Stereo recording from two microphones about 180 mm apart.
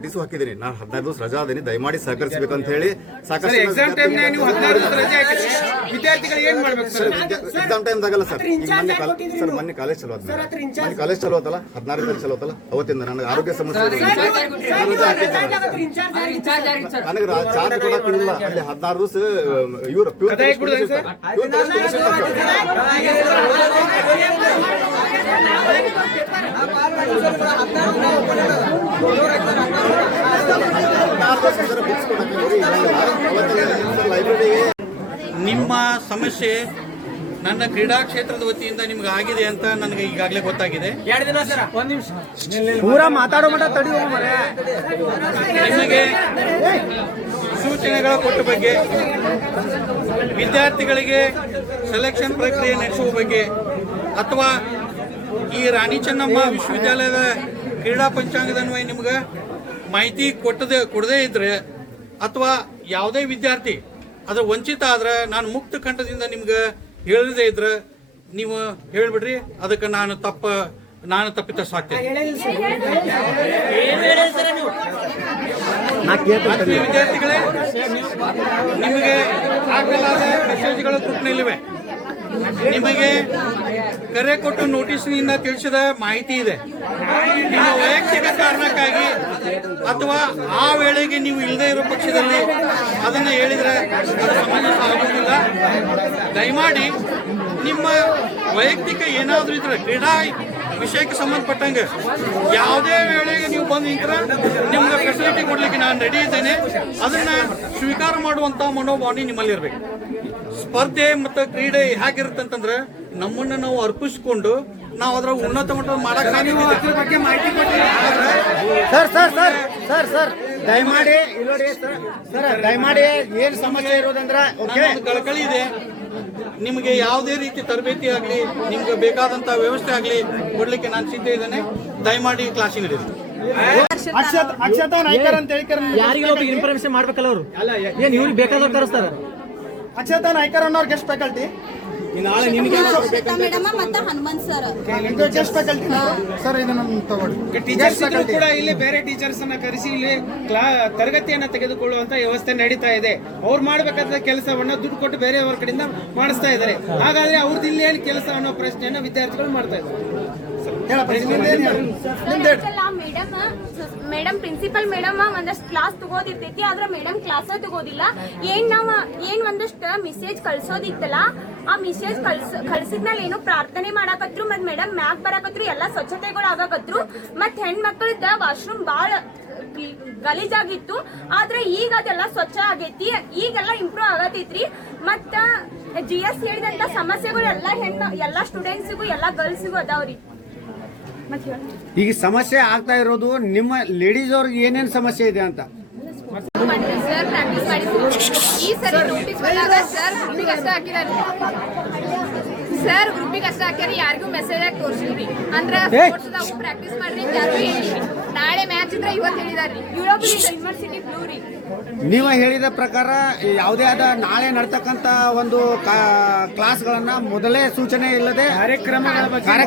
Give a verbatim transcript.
ಹಾಕಿದ್ದೀನಿ ನಾನು ಹದಿನೈದು ದಿವಸ ರಜಾ ಅದೀನಿ ದಯಮಾಡಿ ಸಹಕರಿಸಬೇಕಂತ ಹೇಳಿ ಸಾಕಷ್ಟು ಎಕ್ಸಾಮ್ ಟೈಮ್ ನೀವು ಹದಿನೈದು ದಿವಸ ರಜೆ ಹಾಕಿದ್ರೆ ವಿದ್ಯಾರ್ಥಿಗಳು ಏನು ಮಾಡಬೇಕು sir? Exam time ದಾಗಲ್ಲ sir. Sir ಮೊನ್ನೆ ಕಾಲೇಜ್ ಚಲೋ ಆಯ್ತು, ಮೊನ್ನೆ ಕಾಲೇಜ್ ಚಲೋ ಆಯ್ತಲ್ಲ, ಹದಿನಾರು ತಾರೀಕು ಚಲೋ ಆಯ್ತಲ್ಲ, ಅವತ್ತಿಂದ ನನಗೆ ಆರೋಗ್ಯ ಸಮಸ್ಯೆ ನನಗೆ ಚಾರ್ಜ್ ಕೊಡಕ್ಕಿಲ್ಲ. ಅಲ್ಲಿ ಹದಿನಾರು ದಿವಸ ಇವರು ನಿಮ್ಮ ಸಮಸ್ಯೆ ನನ್ನ ಕ್ರೀಡಾ ಕ್ಷೇತ್ರದ ವತಿಯಿಂದ ನಿಮ್ಗೆ ಆಗಿದೆ ಅಂತ ನನಗೆ ಈಗಾಗಲೇ ಗೊತ್ತಾಗಿದೆ. ನಿಮಗೆ ಸೂಚನೆಗಳ ಕೊಟ್ಟ ಬಗ್ಗೆ, ವಿದ್ಯಾರ್ಥಿಗಳಿಗೆ ಸೆಲೆಕ್ಷನ್ ಪ್ರಕ್ರಿಯೆ ನಡೆಸುವ ಬಗ್ಗೆ ಅಥವಾ ಈ ರಾಣಿ ಚೆನ್ನಮ್ಮ ವಿಶ್ವವಿದ್ಯಾಲಯದ ಕ್ರೀಡಾ ಪಂಚಾಂಗದ ಅನ್ವಯ ನಿಮ್ಗೆ ಮಾಹಿತಿ ಕೊಟ್ಟದೆ ಕೊಡದೇ ಇದ್ರೆ ಅಥವಾ ಯಾವುದೇ ವಿದ್ಯಾರ್ಥಿ ಅದ್ರ ವಂಚಿತ ಆದ್ರೆ ನಾನು ಮುಕ್ತ ಕಂಠದಿಂದ ನಿಮ್ಗೆ ಹೇಳದೇ ಇದ್ರೆ ನೀವು ಹೇಳ್ಬಿಡ್ರಿ, ಅದಕ್ಕೆ ನಾನು ತಪ್ಪ ನಾನು ತಪ್ಪಿತಸ್ಥಾಗ್ತೇನೆ. ವಿದ್ಯಾರ್ಥಿಗಳೇ, ನಿಮಗೆ ಹಾಕಲಾದ ಮೆಸೇಜ್ಗಳು ಗ್ರೂಪ್ನಲ್ಲಿವೆ. ನಿಮಗೆ ಕರೆ ಕೊಟ್ಟು ನೋಟಿಸ್ನಿಂದ ತಿಳಿಸಿದ ಮಾಹಿತಿ ಇದೆ. ನಿಮ್ಮ ವೈಯಕ್ತಿಕ ಕಾರಣಕ್ಕಾಗಿ ಅಥವಾ ಆ ವೇಳೆಗೆ ನೀವು ಇಲ್ಲದೆ ಇರೋ ಪಕ್ಷದಲ್ಲಿ ಅದನ್ನ ಹೇಳಿದ್ರೆ ಅದು ಸಮಂಜಸ ಆಗುವುದಿಲ್ಲ. ದಯಮಾಡಿ ನಿಮ್ಮ ವೈಯಕ್ತಿಕ ಏನಾದರೂ ಇದ್ರೆ ಕ್ರೀಡಾ ವಿಷಯಕ್ಕೆ ಸಂಬಂಧಪಟ್ಟಂಗೆ ಯಾವುದೇ ವೇಳೆಗೆ ನೀವು ಬಂದು ನಿಂತ್ರೆ ನಿಮ್ಗೆ ಫೆಸಿಲಿಟಿ ಕೊಡ್ಲಿಕ್ಕೆ ನಾನು ರೆಡಿ ಇದ್ದೇನೆ. ಅದನ್ನ ಸ್ವೀಕಾರ ಮಾಡುವಂತ ಮನೋಭಾವನೆ ನಿಮ್ಮಲ್ಲಿ ಇರಬೇಕು. ಸ್ಪರ್ಧೆ ಮತ್ತು ಕ್ರೀಡೆ ಹೇಗಿರುತ್ತಂತಂದ್ರೆ ನಮ್ಮನ್ನು ನಾವು ಅರ್ಪಿಸಿಕೊಂಡು ನಾವು ಅದರ ಉನ್ನತ ಮಟ್ಟದ ಮಾಡಕ್ಕೆ sir sir sir sir sir ದಯಮಾಡಿ ನೋಡಿ ಸರ್ ದಯಮಾಡಿ ಏನು ಸಮಸ್ಯೆ ಇರೋದಂದ್ರೆ ಕಳಕಳಿ ಇದೆ. ನಿಮಗೆ ಯಾವುದೇ ರೀತಿ ತರಬೇತಿ ಆಗಲಿ ನಿಮ್ಗೆ ಬೇಕಾದಂತ ವ್ಯವಸ್ಥೆ ಆಗಲಿ ಕೊಡ್ಲಿಕ್ಕೆ ನಾನು ಸಿದ್ಧ ಇದ್ದೇನೆ. ದಯಮಾಡಿ ಕ್ಲಾಸಿಗೆ ನಡೀರಿ. ಅಕ್ಷತಾ ನಾಯ್ಕರ್ ಅಂತ ಹೇಳ್ತಾರೆ, ಯಾರಿಗೂ ಇನ್ಫಾರ್ಮೇಶನ್ ಮಾಡ್ಬೇಕಲ್ಲ ಅವರು, ಏನ್ ಇವ್ರಿಗೆ ಬೇಕಾದವ್ರು ತರಿಸ್ತಾರ. ಅಕ್ಷತಾ ನಾಯ್ಕರ್ ಅನ್ನೋರ್ ಗೆಸ್ಟ್ ಫ್ಯಾಕಲ್ಟಿ ನಾಳೆ ನಿಮಗೆ Hanumanth sir guest faculty sir ಇದನ್ನ ತಗೊಳ್ಳಿ. ಟೀಚರ್ಸ್ ಕೂಡ ಇಲ್ಲಿ ಬೇರೆ ಟೀಚರ್ಸ್ ಅನ್ನ ಕರೆಸಿ ಇಲ್ಲಿ ತರಗತಿಯನ್ನ ತೆಗೆದುಕೊಳ್ಳುವಂತ ವ್ಯವಸ್ಥೆ ನಡೀತಾ ಇದೆ. ಅವ್ರು ಮಾಡ್ಬೇಕಾದ ಕೆಲಸವನ್ನ ದುಡ್ಡು ಕೊಟ್ಟು ಬೇರೆಯವ್ರ ಕಡೆಯಿಂದ ಮಾಡಿಸ್ತಾ ಇದ್ದಾರೆ. ಹಾಗಾದ್ರೆ ಅವ್ರದ್ದು ಇಲ್ಲಿ ಏನು ಕೆಲಸ ಅನ್ನೋ ಪ್ರಶ್ನೆಯನ್ನ ವಿದ್ಯಾರ್ಥಿಗಳು ಮಾಡ್ತಾ ಇದ್ದಾರೆ. ಮೇಡಮ್ ಪ್ರಿನ್ಸಿಪಲ್ ಮೇಡಮ್ ಒಂದಷ್ಟು ಕ್ಲಾಸ್ ತಗೋದಿರ್ತೈತಿ, ಆದ್ರೆ ಮೇಡಮ್ ಕ್ಲಾಸ್ ತಗೋದಿಲ್ಲ. ಏನ್ ನಾವ್ ಏನ್ ಒಂದಷ್ಟು ಮೆಸೇಜ್ ಕಳ್ಸೋದಿತ್ತಲ್ಲ, ಆ ಮೆಸೇಜ್ ಕಳ್ಸ ಕಳ್ಸಿದ್ಮೇಲೆ ಏನೋ ಪ್ರಾರ್ಥನೆ ಮಾಡಾಕತ್ರು, ಮತ್ ಮೇಡಮ್ ಮ್ಯಾಕ್ ಬರಾಕತ್ರು, ಎಲ್ಲಾ ಸ್ವಚ್ಛತೆಗಳು ಆಗಾಕತ್ರು, ಮತ್ ಹೆಣ್ಮಕ್ಳದ ವಾಶ್ರೂಮ್ ಬಾಳ ಗಲೀಜಾಗಿತ್ತು. ಆದ್ರೆ ಈಗ ಅದೆಲ್ಲ ಸ್ವಚ್ಛ ಆಗೈತಿ, ಈಗೆಲ್ಲ ಇಂಪ್ರೂವ್ ಆಗತೈತ್ರಿ. ಮತ್ತ ಜಿ ಎಸ್ ಹೇಳಿದಂತ ಸಮಸ್ಯೆಗಳು ಎಲ್ಲಾ ಹೆಣ್ಣು ಎಲ್ಲಾ ಸ್ಟೂಡೆಂಟ್ಸಿಗೂ ಎಲ್ಲಾ ಗರ್ಲ್ಸಿಗೂ ಅದಾವ್ರಿ. ಈಗ ಸಮಸ್ಯೆ ಆಗ್ತಾ ಇರೋದು ನಿಮ್ಮ ಲೇಡೀಸ್ ಅವ್ರಿಗೆ ಏನೇನ್ ಸಮಸ್ಯೆ ಇದೆ ಅಂತ ಸರ್ ಪ್ರಾಕ್ಟೀಸ್ ಮಾಡಿದ್ರು. ಈ ಸರಿ ನೋಟಿಸ್ ಬಂದಾಗ ಸರ್ ಗ್ರೂಪಿಗೆ ಅಷ್ಟೇ ಹಾಕಿದಾರೆ ಸರ್ ಗ್ರೂಪಿಗೆ ಅಷ್ಟೇ ಹಾಕ್ಯಾರ, ಯಾರಿಗೂ ಮೆಸೇಜ್ ಆಗಿ ತೋರಿಸಿದ್ರಿ ಅಂದ್ರೆ ಸ್ಪೋರ್ಟ್ಸ್ ಪ್ರಾಕ್ಟೀಸ್ ಮಾಡ್ರಿ ಅಂತ ಯಾರಿಗೂ ಹೇಳಿದ್ರಿ. ನಾಳೆ ಮ್ಯಾಚ್ ಇದ್ರೆ ಇವತ್ತು ಹೇಳಿದಾರ್ರಿ. ಯುರೋಪ್ ಯೂನಿವರ್ಸಿಟಿ ಬ್ಲೂ ರೀ. ನೀವ ಹೇಳಿದ ಪ್ರಕಾರ ಯಾವುದೇ ಆದ ನಾಳೆ ನಡ್ತಕ್ಕಂತ ಒಂದು ಕ್ಲಾಸ್ಗಳನ್ನ ಮೊದಲೇ ಸೂಚನೆ ಇಲ್ಲದೆ ಕಾರ್ಯಕ್ರಮಗಳ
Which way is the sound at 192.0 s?
70° left (ahead or behind).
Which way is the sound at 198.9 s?
65° right (ahead or behind).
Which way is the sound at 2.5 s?
5° right (ahead or behind).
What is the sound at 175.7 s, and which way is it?
A woman's voice, 15° left (ahead or behind).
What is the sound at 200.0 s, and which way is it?
A woman's voice, centre (ahead or behind).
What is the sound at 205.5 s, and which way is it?
A woman's voice, 5° right (ahead or behind).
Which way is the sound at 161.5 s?
45° right (ahead or behind).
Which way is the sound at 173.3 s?
15° left (ahead or behind).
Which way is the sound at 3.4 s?
75° left (ahead or behind).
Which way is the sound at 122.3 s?
50° left (ahead or behind).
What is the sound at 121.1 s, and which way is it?
A man's voice, 65° left (ahead or behind).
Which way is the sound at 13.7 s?
70° left (ahead or behind).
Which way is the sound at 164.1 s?
Centre (ahead or behind).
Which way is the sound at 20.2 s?
65° left (ahead or behind).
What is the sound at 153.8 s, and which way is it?
Speech, 75° left (ahead or behind).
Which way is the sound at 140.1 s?
10° right (ahead or behind).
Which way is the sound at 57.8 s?
5° left (ahead or behind).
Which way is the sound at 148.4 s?
70° left (ahead or behind).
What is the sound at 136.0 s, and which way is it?
A man's voice, 30° right (ahead or behind).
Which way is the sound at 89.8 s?
Centre (ahead or behind).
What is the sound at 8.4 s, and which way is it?
Speech, 70° left (ahead or behind).